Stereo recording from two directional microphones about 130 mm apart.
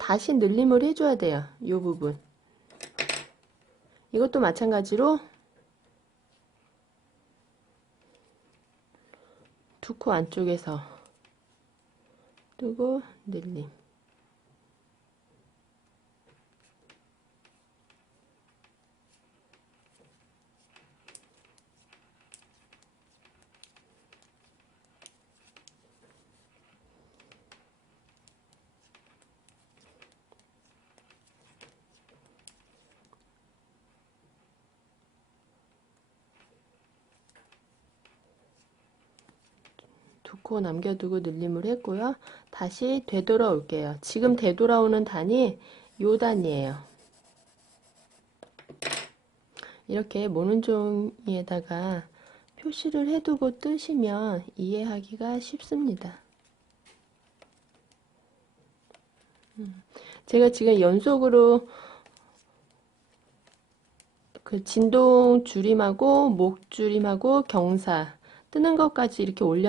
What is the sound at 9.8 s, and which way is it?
Speech, 40° right (ahead or behind).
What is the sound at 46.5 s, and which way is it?
Speech, 35° right (ahead or behind).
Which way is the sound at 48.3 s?
25° left (ahead or behind).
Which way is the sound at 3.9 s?
35° right (ahead or behind).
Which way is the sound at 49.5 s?
35° right (ahead or behind).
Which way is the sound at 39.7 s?
40° right (ahead or behind).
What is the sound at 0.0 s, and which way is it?
Speech, 30° right (ahead or behind).